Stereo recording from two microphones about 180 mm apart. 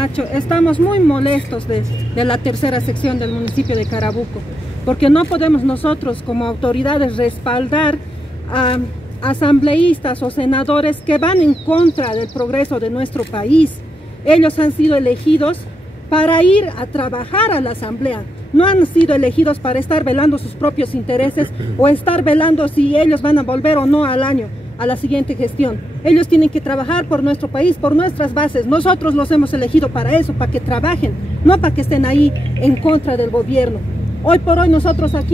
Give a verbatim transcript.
Estamos muy molestos de, de la tercera sección del municipio de Carabuco, porque no podemos nosotros como autoridades respaldar a asambleístas o senadores que van en contra del progreso de nuestro país. Ellos han sido elegidos para ir a trabajar a la asamblea, no han sido elegidos para estar velando sus propios intereses o estar velando si ellos van a volver o no al año, a la siguiente gestión. Ellos tienen que trabajar por nuestro país, por nuestras bases. Nosotros los hemos elegido para eso, para que trabajen, no para que estén ahí en contra del gobierno. Hoy por hoy nosotros aquí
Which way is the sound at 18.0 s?
30° left (ahead or behind).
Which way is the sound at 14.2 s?
30° left (ahead or behind).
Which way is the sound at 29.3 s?
30° left (ahead or behind).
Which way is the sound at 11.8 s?
30° left (ahead or behind).